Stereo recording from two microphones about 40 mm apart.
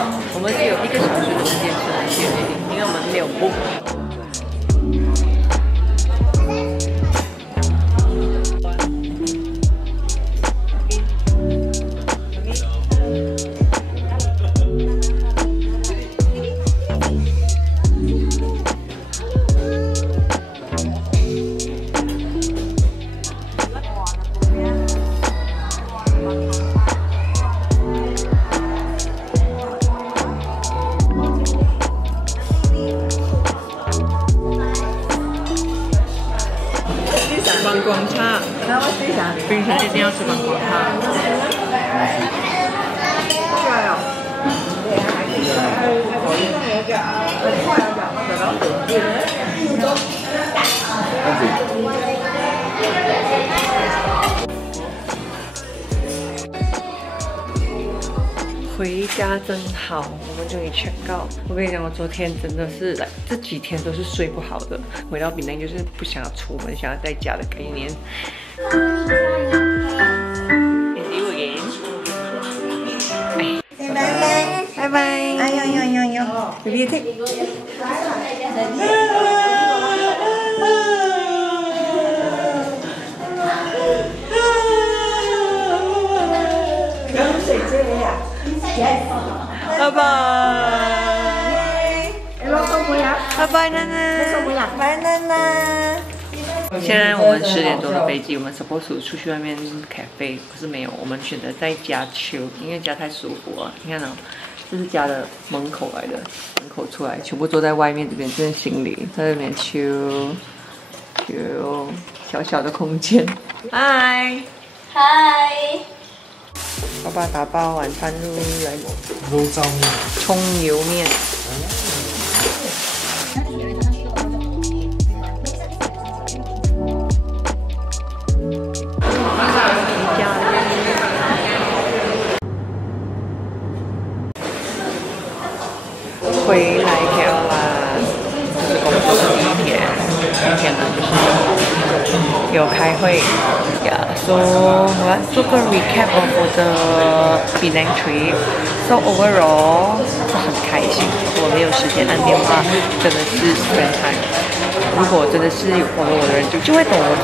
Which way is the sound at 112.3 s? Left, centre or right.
Left.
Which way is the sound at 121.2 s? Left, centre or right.
Centre.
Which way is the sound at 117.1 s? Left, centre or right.
Centre.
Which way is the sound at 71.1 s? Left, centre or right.
Centre.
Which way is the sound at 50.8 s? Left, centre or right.
Centre.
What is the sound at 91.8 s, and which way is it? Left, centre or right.
Music, right.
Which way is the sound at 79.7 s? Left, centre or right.
Centre.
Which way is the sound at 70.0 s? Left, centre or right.
Centre.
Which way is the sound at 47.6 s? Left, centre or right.
Centre.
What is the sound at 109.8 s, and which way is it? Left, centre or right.
Speech, centre.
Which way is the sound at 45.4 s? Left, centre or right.
Right.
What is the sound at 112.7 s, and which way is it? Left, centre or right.
Speech, centre.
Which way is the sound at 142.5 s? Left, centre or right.
Centre.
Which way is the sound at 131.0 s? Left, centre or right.
Centre.